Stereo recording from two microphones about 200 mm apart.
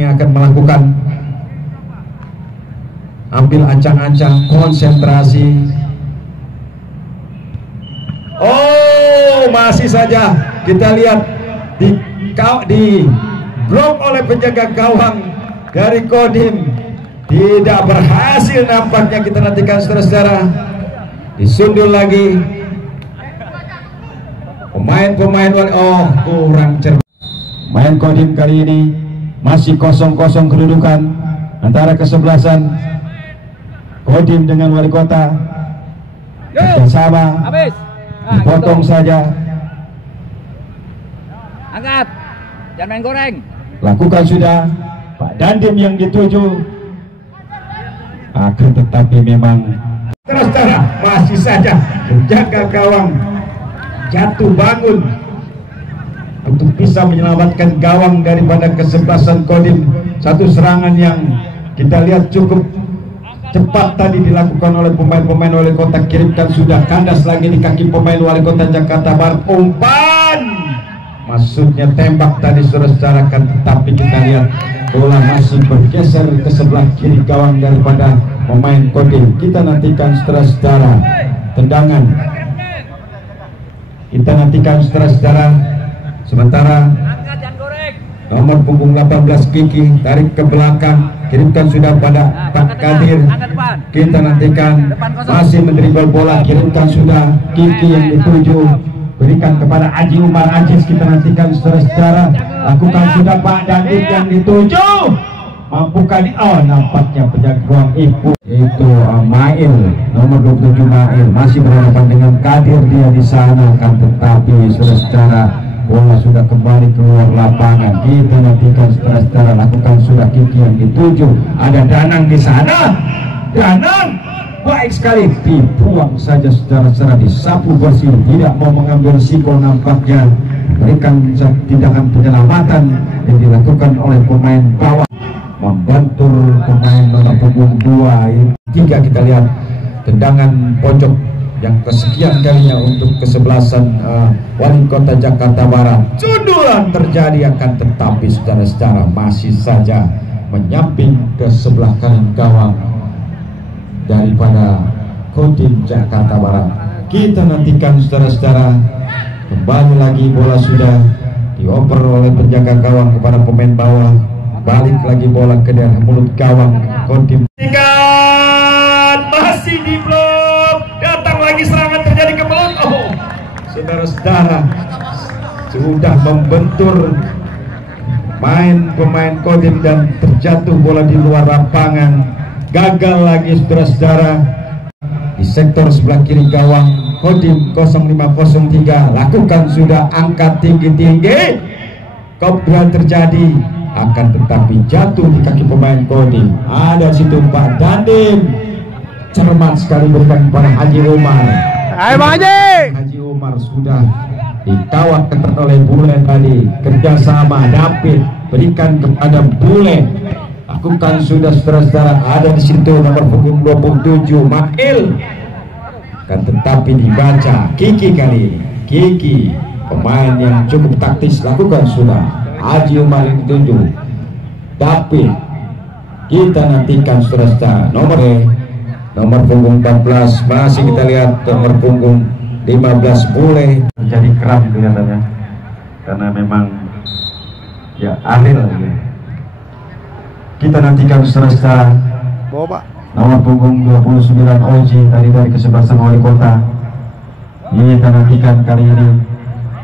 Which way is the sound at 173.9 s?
50° left (ahead or behind).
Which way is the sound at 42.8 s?
45° left (ahead or behind).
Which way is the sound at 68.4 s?
40° left (ahead or behind).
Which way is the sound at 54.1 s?
50° left (ahead or behind).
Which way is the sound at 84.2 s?
40° left (ahead or behind).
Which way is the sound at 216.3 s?
50° left (ahead or behind).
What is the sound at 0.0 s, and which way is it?
A man's voice, 50° left (ahead or behind).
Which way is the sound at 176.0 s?
50° left (ahead or behind).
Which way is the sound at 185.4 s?
50° left (ahead or behind).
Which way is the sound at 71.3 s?
50° left (ahead or behind).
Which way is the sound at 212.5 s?
45° left (ahead or behind).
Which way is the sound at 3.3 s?
50° left (ahead or behind).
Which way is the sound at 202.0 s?
5° left (ahead or behind).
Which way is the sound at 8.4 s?
50° left (ahead or behind).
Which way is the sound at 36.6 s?
50° right (ahead or behind).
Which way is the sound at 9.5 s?
55° left (ahead or behind).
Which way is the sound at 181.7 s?
45° left (ahead or behind).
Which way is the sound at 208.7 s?
25° right (ahead or behind).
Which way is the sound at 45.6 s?
25° right (ahead or behind).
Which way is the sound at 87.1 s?
10° right (ahead or behind).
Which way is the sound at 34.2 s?
25° right (ahead or behind).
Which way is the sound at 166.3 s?
40° left (ahead or behind).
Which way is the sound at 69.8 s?
50° left (ahead or behind).